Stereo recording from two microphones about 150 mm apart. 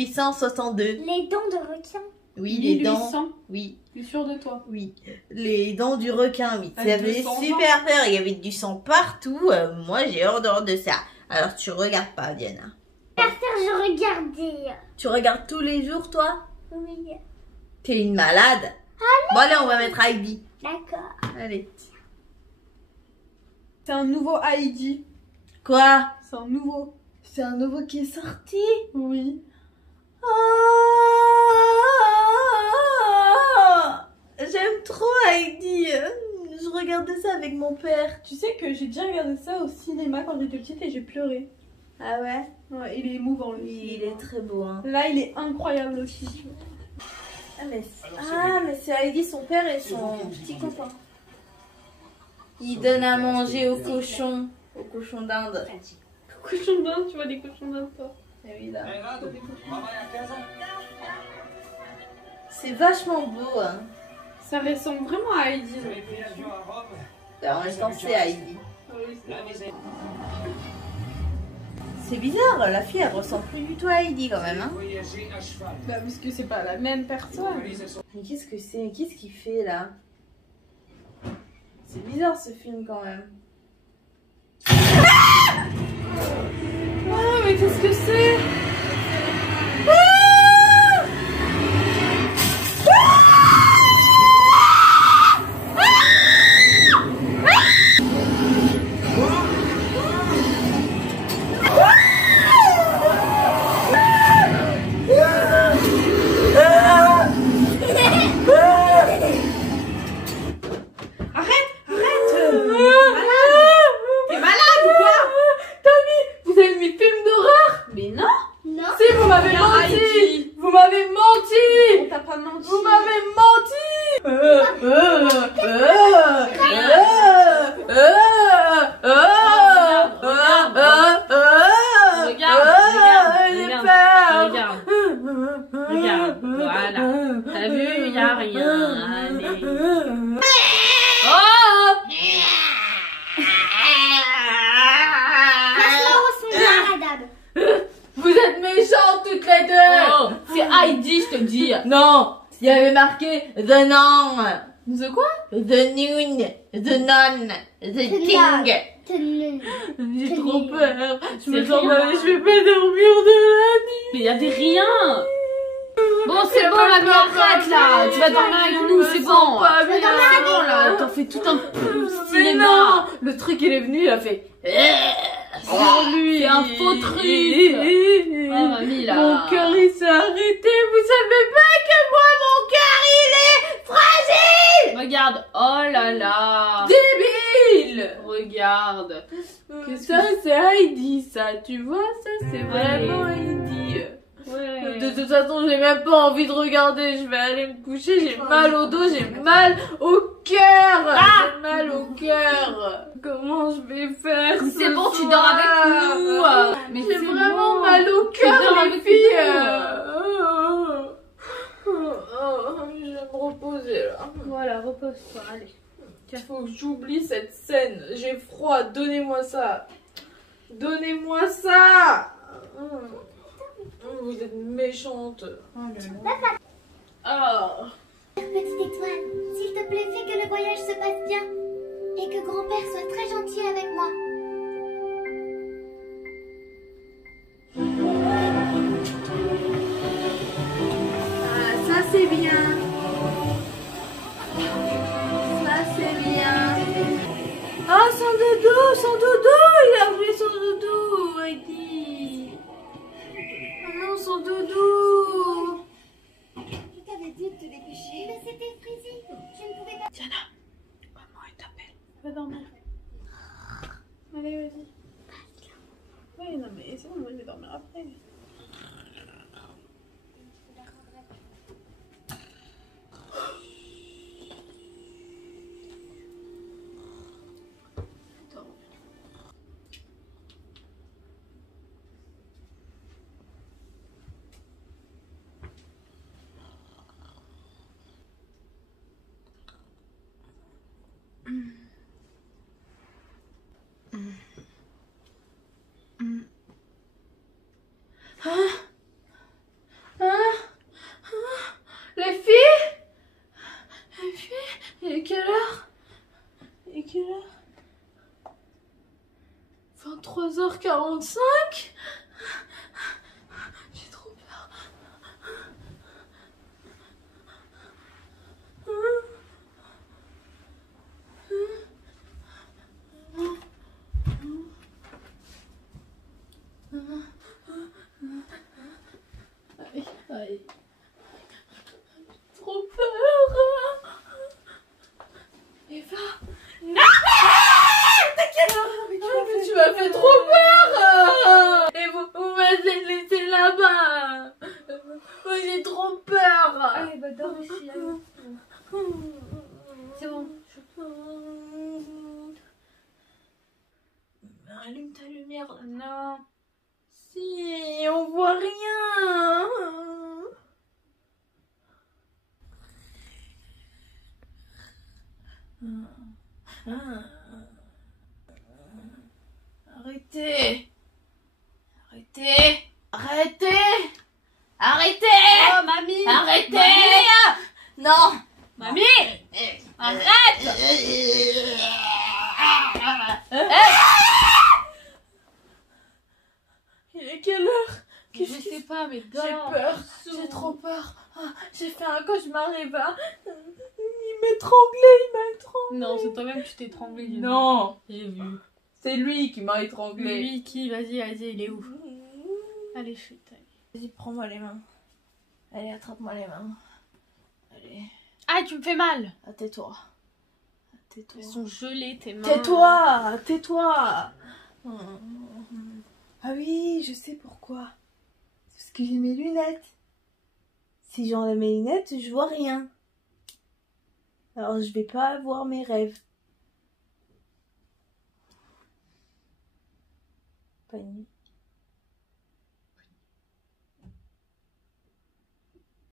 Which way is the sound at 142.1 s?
15° right (ahead or behind).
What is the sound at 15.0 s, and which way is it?
A woman's voice, 15° left (ahead or behind).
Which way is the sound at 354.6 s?
10° left (ahead or behind).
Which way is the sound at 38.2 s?
25° left (ahead or behind).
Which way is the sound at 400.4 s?
5° left (ahead or behind).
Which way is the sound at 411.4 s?
5° right (ahead or behind).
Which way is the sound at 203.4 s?
15° right (ahead or behind).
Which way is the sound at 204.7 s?
10° left (ahead or behind).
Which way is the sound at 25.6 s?
Centre (ahead or behind).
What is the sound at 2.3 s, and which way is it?
Speech, 25° left (ahead or behind).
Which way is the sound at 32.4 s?
10° left (ahead or behind).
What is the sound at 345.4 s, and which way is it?
Whimper, 15° left (ahead or behind).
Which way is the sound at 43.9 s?
10° right (ahead or behind).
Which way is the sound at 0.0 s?
5° right (ahead or behind).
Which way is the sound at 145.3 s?
10° right (ahead or behind).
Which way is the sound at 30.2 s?
Centre (ahead or behind).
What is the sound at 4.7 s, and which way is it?
A woman's voice, 15° left (ahead or behind).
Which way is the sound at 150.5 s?
10° left (ahead or behind).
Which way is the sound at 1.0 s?
35° right (ahead or behind).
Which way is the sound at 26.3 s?
15° left (ahead or behind).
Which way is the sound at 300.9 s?
Centre (ahead or behind).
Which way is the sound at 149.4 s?
10° right (ahead or behind).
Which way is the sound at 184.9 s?
Centre (ahead or behind).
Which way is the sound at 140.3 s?
15° right (ahead or behind).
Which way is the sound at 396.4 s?
5° left (ahead or behind).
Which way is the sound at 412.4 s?
20° left (ahead or behind).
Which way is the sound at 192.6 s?
10° left (ahead or behind).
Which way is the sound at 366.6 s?
10° left (ahead or behind).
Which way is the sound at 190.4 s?
20° left (ahead or behind).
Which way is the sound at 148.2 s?
Centre (ahead or behind).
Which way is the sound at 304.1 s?
Centre (ahead or behind).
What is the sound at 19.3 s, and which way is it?
Speech, 5° right (ahead or behind).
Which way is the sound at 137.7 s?
5° left (ahead or behind).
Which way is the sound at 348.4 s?
20° left (ahead or behind).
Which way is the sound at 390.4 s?
20° left (ahead or behind).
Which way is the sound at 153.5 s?
5° right (ahead or behind).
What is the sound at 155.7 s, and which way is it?
A woman's voice, centre (ahead or behind).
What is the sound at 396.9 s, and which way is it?
Speech, 20° left (ahead or behind).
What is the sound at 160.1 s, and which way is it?
A woman's voice, 10° right (ahead or behind).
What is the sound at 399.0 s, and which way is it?
Speech, 20° left (ahead or behind).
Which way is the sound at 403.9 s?
15° left (ahead or behind).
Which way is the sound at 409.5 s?
25° left (ahead or behind).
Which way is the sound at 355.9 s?
5° right (ahead or behind).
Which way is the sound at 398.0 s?
Centre (ahead or behind).